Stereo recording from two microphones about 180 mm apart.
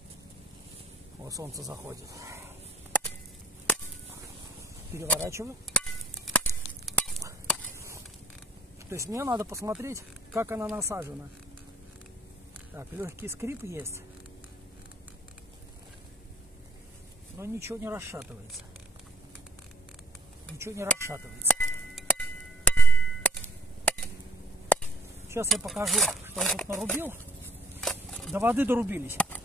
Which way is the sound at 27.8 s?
Centre (ahead or behind).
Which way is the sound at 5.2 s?
15° right (ahead or behind).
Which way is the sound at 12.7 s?
15° right (ahead or behind).